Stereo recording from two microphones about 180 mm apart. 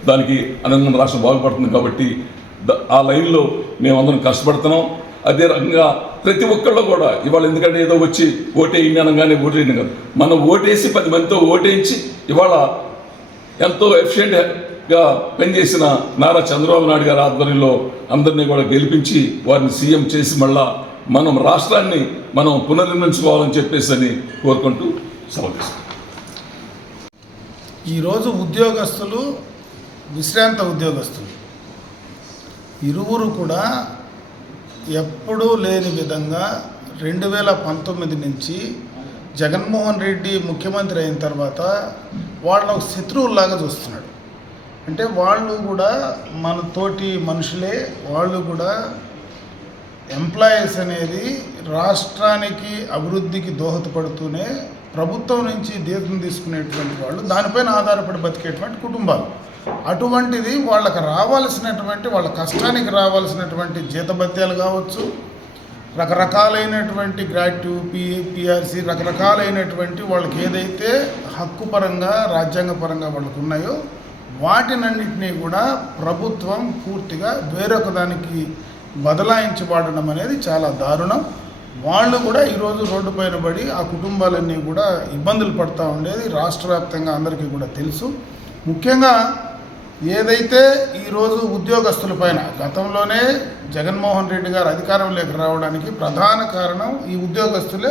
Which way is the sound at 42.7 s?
30° left (ahead or behind).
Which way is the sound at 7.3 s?
25° left (ahead or behind).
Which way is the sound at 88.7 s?
5° left (ahead or behind).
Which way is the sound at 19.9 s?
30° left (ahead or behind).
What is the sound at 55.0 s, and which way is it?
A man's voice, 5° left (ahead or behind).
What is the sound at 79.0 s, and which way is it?
A man's voice, centre (ahead or behind).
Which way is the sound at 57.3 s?
Centre (ahead or behind).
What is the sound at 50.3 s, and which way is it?
A man's voice, 5° left (ahead or behind).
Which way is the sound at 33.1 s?
Centre (ahead or behind).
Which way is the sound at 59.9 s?
5° left (ahead or behind).